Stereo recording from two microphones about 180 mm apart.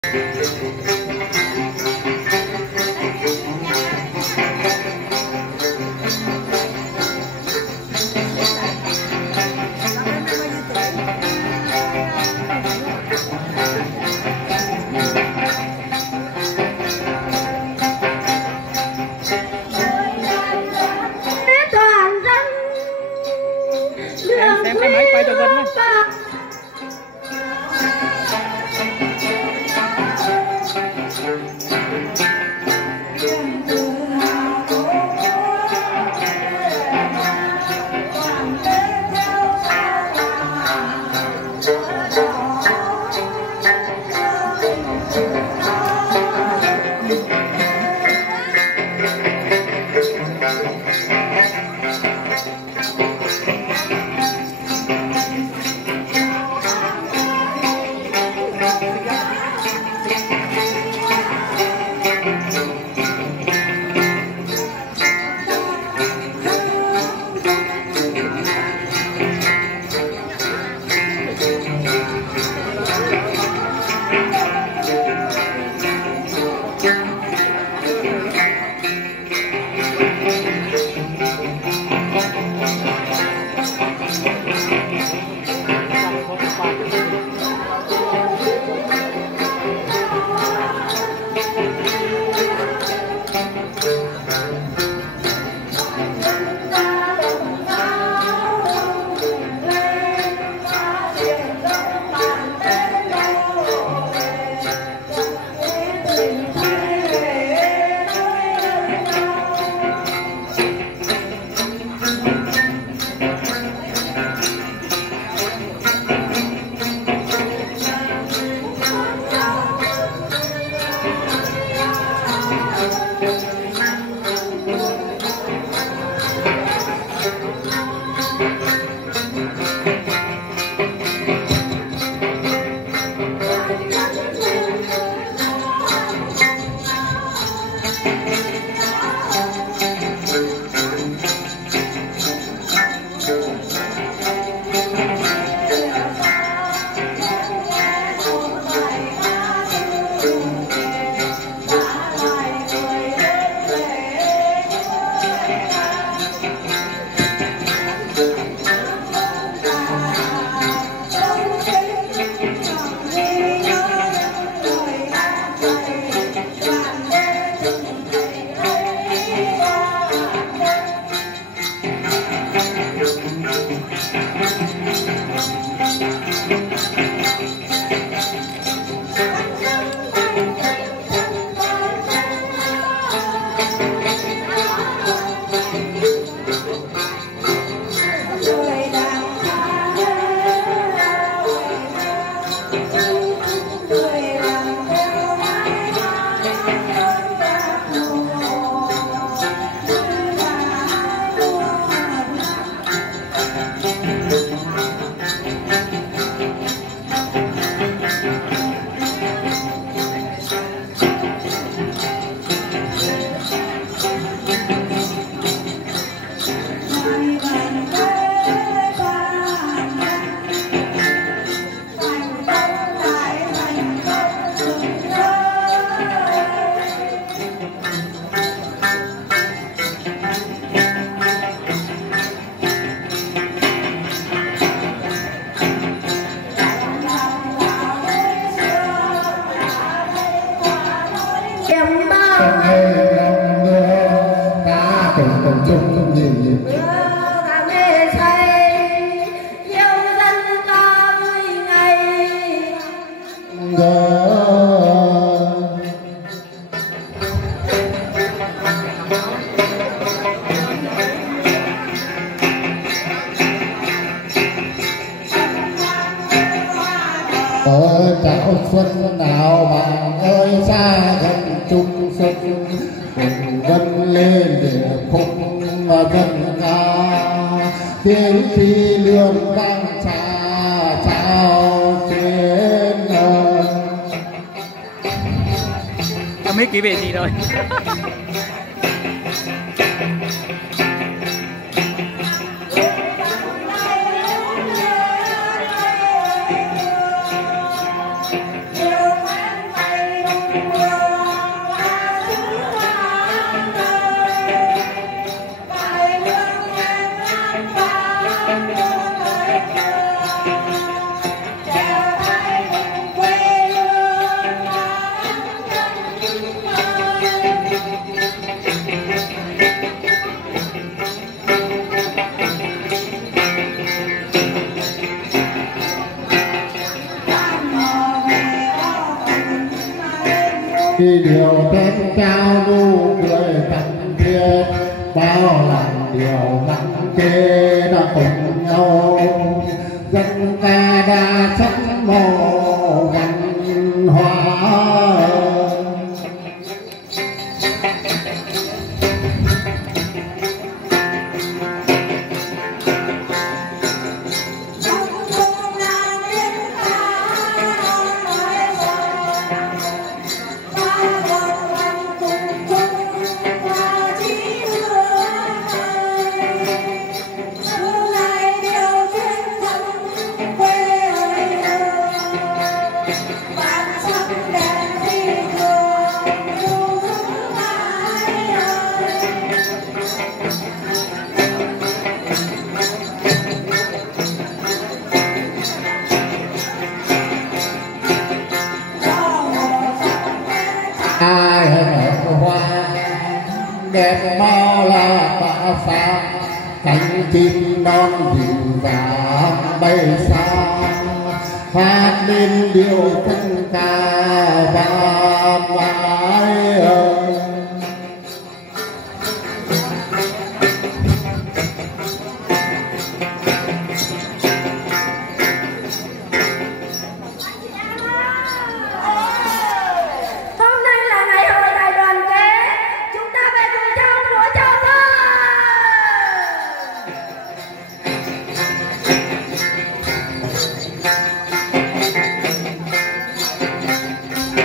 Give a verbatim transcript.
Ở trảo xuân nào bạn ơi xa gần chung xuân cùng vân lên để khúc mà vân ca tiếng phi lương vang xa sao trên không biết kỹ về gì rồi. Khi điều trên cao nụ cười tận thiên bao lần điều gắn kê đã cùng nhau dân ca đã sắc màu gắn hoa. Ai hoa đẹp mau là tỏa xa cánh chim non dịu dàng bay xa hát lên điệu thân ca và mãi ơi.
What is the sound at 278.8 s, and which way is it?
Chant, 65° left (ahead or behind).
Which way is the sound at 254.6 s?
65° left (ahead or behind).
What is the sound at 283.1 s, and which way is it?
Music, 60° left (ahead or behind).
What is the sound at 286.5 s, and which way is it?
Speech, 15° left (ahead or behind).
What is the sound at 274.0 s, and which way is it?
Mantra, 65° left (ahead or behind).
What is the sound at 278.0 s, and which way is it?
Music, 65° left (ahead or behind).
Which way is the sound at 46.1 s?
25° right (ahead or behind).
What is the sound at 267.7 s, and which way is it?
Music, 60° left (ahead or behind).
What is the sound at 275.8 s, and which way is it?
Mantra, 65° left (ahead or behind).